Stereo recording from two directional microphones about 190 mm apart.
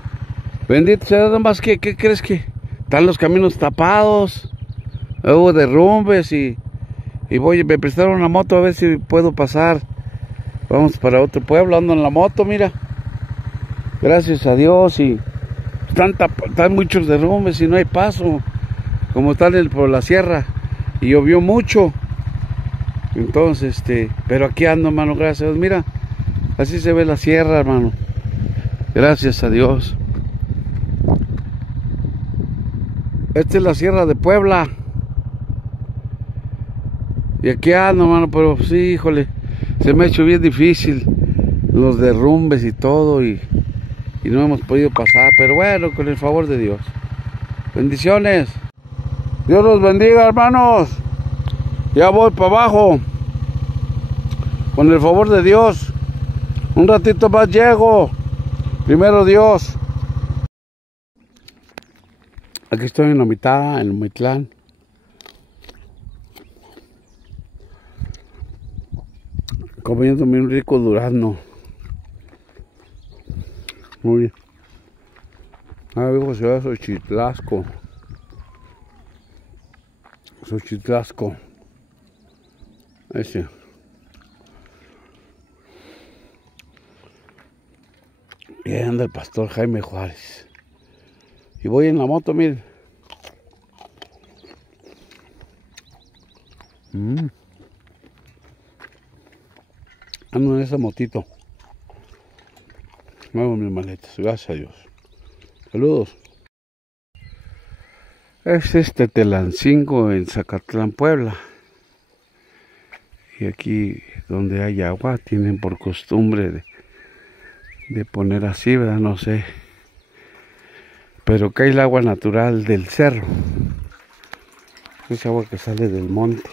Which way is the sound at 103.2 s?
5° left (ahead or behind).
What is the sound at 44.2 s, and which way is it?
Speech, centre (ahead or behind).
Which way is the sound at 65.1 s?
25° left (ahead or behind).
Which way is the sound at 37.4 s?
Centre (ahead or behind).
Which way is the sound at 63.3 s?
15° left (ahead or behind).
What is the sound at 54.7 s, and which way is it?
Speech, 5° left (ahead or behind).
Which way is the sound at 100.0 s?
5° left (ahead or behind).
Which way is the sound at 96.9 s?
20° left (ahead or behind).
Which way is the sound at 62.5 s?
10° left (ahead or behind).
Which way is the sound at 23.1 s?
Centre (ahead or behind).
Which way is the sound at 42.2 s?
20° right (ahead or behind).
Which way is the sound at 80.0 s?
15° left (ahead or behind).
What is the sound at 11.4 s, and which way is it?
Speech, centre (ahead or behind).